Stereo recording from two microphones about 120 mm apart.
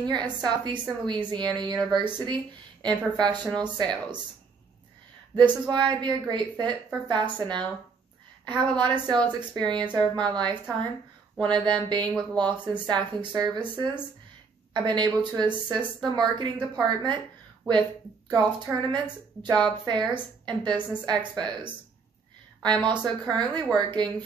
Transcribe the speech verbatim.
senior at Southeastern Louisiana University in professional sales. This is why I'd be a great fit for Fastenal. I have a lot of sales experience over my lifetime, one of them being with Lofton Staffing Services. I've been able to assist the marketing department with golf tournaments, job fairs, and business expos. I am also currently working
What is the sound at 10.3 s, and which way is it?
A woman's voice, 40° right (ahead or behind).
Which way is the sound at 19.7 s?
40° right (ahead or behind).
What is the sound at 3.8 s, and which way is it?
A woman's voice, 5° left (ahead or behind).